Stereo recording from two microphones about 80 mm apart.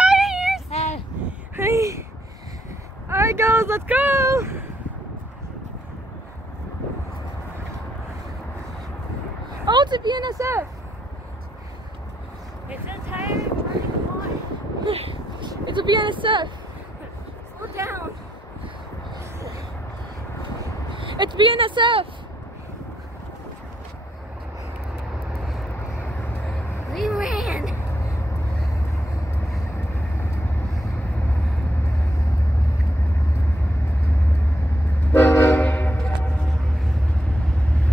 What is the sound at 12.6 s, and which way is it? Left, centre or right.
Vehicle, right.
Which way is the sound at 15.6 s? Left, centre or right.
Right.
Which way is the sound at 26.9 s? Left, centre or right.
Centre.